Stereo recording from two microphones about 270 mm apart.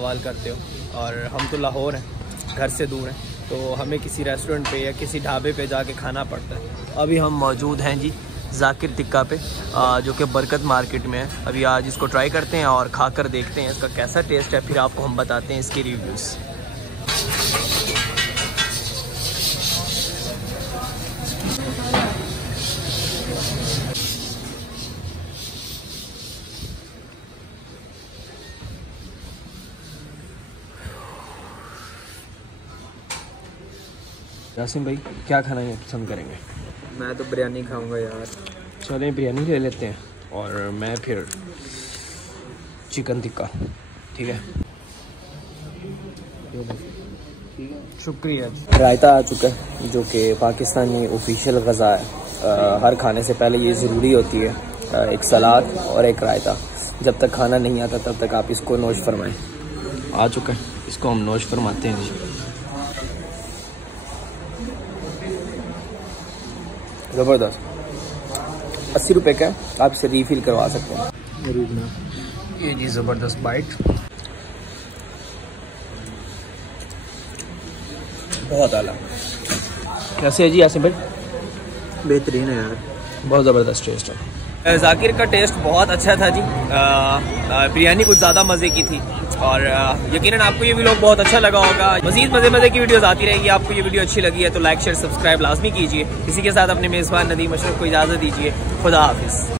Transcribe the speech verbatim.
सवाल करते हो, और हम तो लाहौर हैं, घर से दूर हैं, तो हमें किसी रेस्टोरेंट पे या किसी ढाबे पे जाके खाना पड़ता है। अभी हम मौजूद हैं जी जाकिर टिक्का पे, जो कि बरकत मार्केट में है। अभी आज इसको ट्राई करते हैं और खाकर देखते हैं इसका कैसा टेस्ट है, फिर आपको हम बताते हैं इसके रिव्यूज़। यासिन भाई क्या खाना पसंद करेंगे? मैं तो बिरयानी खाऊंगा यार। चलें बिरयानी ले लेते हैं, और मैं फिर चिकन टिक्का। ठीक है, शुक्रिया। रायता आ चुका है जो कि पाकिस्तानी ऑफिशियल ग़ज़ा है। आ, हर खाने से पहले ये ज़रूरी होती है, आ, एक सलाद और एक रायता। जब तक खाना नहीं आता तब तक आप इसको नोश फरमाएं। आ चुका है, इसको हम नोश फरमाते हैं। ज़बरदस्त, अस्सी रुपये का आप इसे रीफ़िल करवा सकते हैं। ये जी ज़बरदस्त बाइट, बहुत आला। कैसे है जी यासिन भाई? बेहतरीन है यार, बहुत ज़बरदस्त टेस्ट है। जाकिर का टेस्ट बहुत अच्छा था जी। बिरयानी कुछ ज़्यादा मज़े की थी, और यकीनन आपको ये व्लॉग बहुत अच्छा लगा होगा। मज़ीद मज़े मज़े की वीडियोस आती रहेगी। आपको ये वीडियो अच्छी लगी है तो लाइक शेयर सब्सक्राइब लाजमी कीजिए। इसी के साथ अपने मेज़बान नदीम अशरफ को इजाज़त दीजिए। खुदा हाफिज़।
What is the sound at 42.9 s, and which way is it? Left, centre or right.
A man's voice, centre.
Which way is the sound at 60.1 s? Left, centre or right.
Left.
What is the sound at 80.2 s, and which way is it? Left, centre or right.
Speech, left.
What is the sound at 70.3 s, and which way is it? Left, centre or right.
Speech, centre.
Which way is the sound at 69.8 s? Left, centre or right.
Centre.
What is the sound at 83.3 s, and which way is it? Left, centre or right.
Speech, centre.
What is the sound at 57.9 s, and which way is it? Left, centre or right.
Speech, centre.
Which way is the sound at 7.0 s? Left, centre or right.
Left.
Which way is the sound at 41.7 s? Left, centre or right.
Left.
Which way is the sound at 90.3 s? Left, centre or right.
Centre.